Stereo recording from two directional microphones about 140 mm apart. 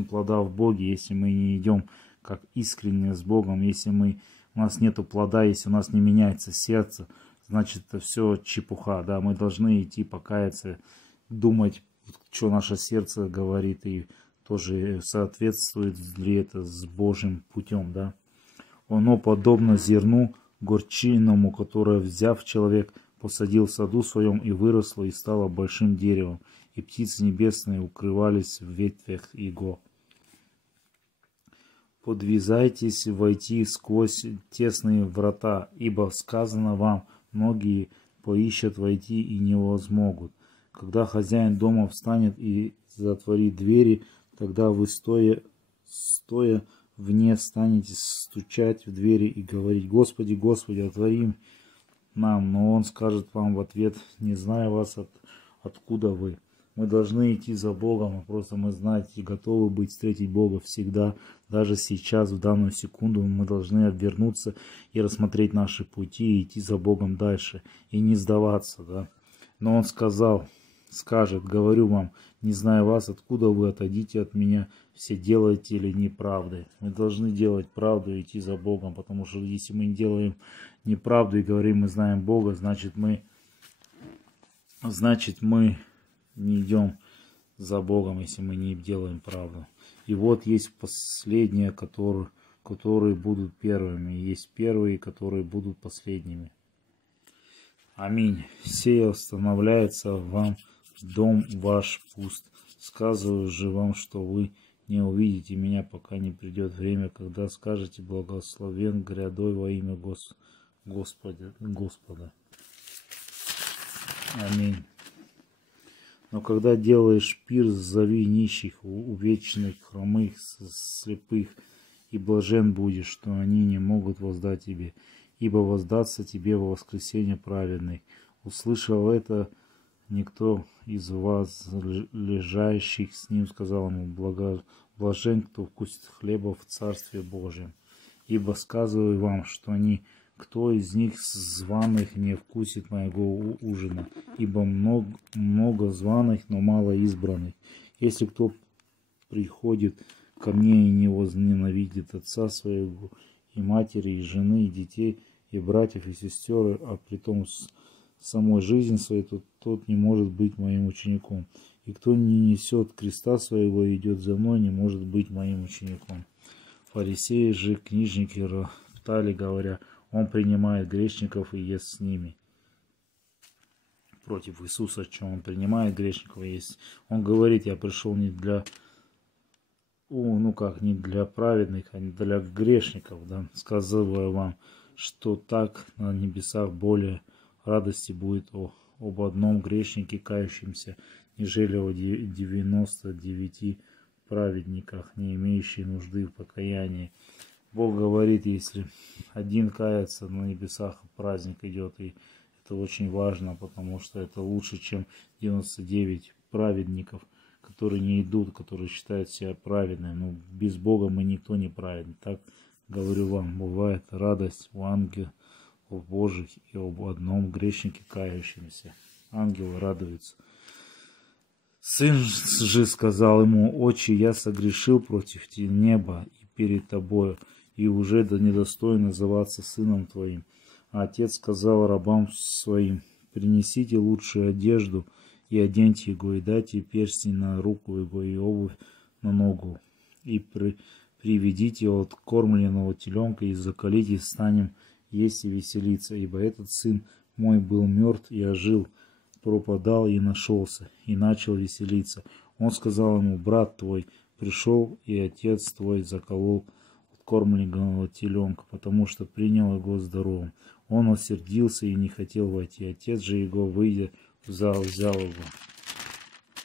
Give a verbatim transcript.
плода в Боге, если мы не идем как искренне с Богом, если мы, у нас нету плода, если у нас не меняется сердце, значит, это все чепуха, да, мы должны идти покаяться, думать, что наше сердце говорит, и тоже соответствует ли это с Божьим путем, да. Оно подобно зерну горчинному, которое, взяв человек, посадил в саду своем и выросло, и стало большим деревом, и птицы небесные укрывались в ветвях его. Подвязайтесь войти сквозь тесные врата, ибо сказано вам, многие поищут войти и не возмогут. Когда хозяин дома встанет и затворит двери, тогда вы, стоя, стоя вне, станете стучать в двери и говорить: Господи, Господи, отвори нам. Но он скажет вам в ответ: не знаю вас, от, откуда вы. Мы должны идти за Богом, просто мы знать и готовы быть встретить Бога всегда. Даже сейчас, в данную секунду, мы должны обернуться и рассмотреть наши пути, и идти за Богом дальше, и не сдаваться, да. Но он сказал, скажет: говорю вам, не знаю вас, откуда вы, отойдите от меня, все делаете ли неправды. Мы должны делать правду и идти за Богом, потому что если мы делаем неправду и говорим, мы знаем Бога, значит мы, значит мы не идем за Богом, если мы не делаем правду. И вот есть последние, которые, которые будут первыми, и есть первые, которые будут последними. Аминь. Сей остановляется вам дом ваш пуст. Сказываю же вам, что вы не увидите меня, пока не придет время, когда скажете: благословен грядой во имя Гос... Господа. Господа. Аминь. Но когда делаешь пир, зови нищих, увечных, хромых, слепых, и блажен будешь, что они не могут воздать тебе, ибо воздастся тебе во воскресенье праведный. Услышав это, никто из вас, лежащих с ним, сказал ему: Благо... блажен, кто вкусит хлеба в Царстве Божьем. Ибо сказываю вам, что они, кто из них званых не вкусит моего ужина, ибо много, много званых, но мало избранных. Если кто приходит ко мне и не возненавидит отца своего, и матери, и жены, и детей, и братьев, и сестер, а притом с самой жизни своей, то тот не может быть моим учеником. И кто не несет креста своего и идет за мной, не может быть моим учеником. Фарисеи же, книжники, роптали, говоря: он принимает грешников и ест с ними. Против Иисуса, что он принимает грешников и ест. Он говорит: я пришел не для, о, ну как, не для праведных, а не для грешников, да. Сказываю вам, что так на небесах более радости будет о, об одном грешнике, кающемся, нежели о девяноста девяти праведниках, не имеющих нужды в покаянии. Бог говорит, если один кается, на небесах праздник идет, и это очень важно, потому что это лучше, чем девяносто девять праведников, которые не идут, которые считают себя праведными. Но без Бога мы никто не праведный. Так говорю вам, бывает радость у ангелов Божьих и об одном грешнике кающемся. Ангелы радуются. Сын же сказал ему: отче, я согрешил против неба и перед тобою, и уже недостоин называться сыном твоим. А отец сказал рабам своим: принесите лучшую одежду и оденьте его, и дайте перстень на руку его и обувь на ногу, и при, приведите откормленного теленка и заколите, станем есть и веселиться, ибо этот сын мой был мертв и ожил, пропадал и нашелся, и начал веселиться. Он сказал ему: брат твой пришел, и отец твой заколол откормленного теленка, потому что принял его здоровым. Он осердился и не хотел войти. Отец же его, выйдя в зал, взял его.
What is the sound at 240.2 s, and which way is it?
Speech, 40° left (ahead or behind).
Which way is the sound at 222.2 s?
30° left (ahead or behind).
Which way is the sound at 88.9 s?
35° left (ahead or behind).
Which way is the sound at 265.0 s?
20° left (ahead or behind).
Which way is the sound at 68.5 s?
30° left (ahead or behind).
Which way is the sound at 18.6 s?
10° left (ahead or behind).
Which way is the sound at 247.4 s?
40° left (ahead or behind).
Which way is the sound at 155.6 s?
35° left (ahead or behind).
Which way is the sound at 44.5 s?
35° left (ahead or behind).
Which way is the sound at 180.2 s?
20° left (ahead or behind).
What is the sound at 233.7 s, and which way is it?
Speech, 50° left (ahead or behind).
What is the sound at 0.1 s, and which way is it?
Speech, 15° left (ahead or behind).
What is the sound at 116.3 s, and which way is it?
Speech, 20° left (ahead or behind).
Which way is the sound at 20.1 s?
15° left (ahead or behind).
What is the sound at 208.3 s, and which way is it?
Speech, 35° left (ahead or behind).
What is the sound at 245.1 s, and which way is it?
Speech, 25° left (ahead or behind).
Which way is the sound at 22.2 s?
20° left (ahead or behind).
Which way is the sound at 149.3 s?
40° left (ahead or behind).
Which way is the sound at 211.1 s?
45° left (ahead or behind).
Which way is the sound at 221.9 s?
35° left (ahead or behind).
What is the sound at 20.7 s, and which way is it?
Speech, 25° left (ahead or behind).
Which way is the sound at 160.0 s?
30° left (ahead or behind).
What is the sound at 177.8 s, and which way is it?
Speech, 30° left (ahead or behind).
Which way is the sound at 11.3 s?
30° left (ahead or behind).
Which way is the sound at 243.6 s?
40° left (ahead or behind).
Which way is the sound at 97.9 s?
50° left (ahead or behind).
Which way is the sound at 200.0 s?
25° left (ahead or behind).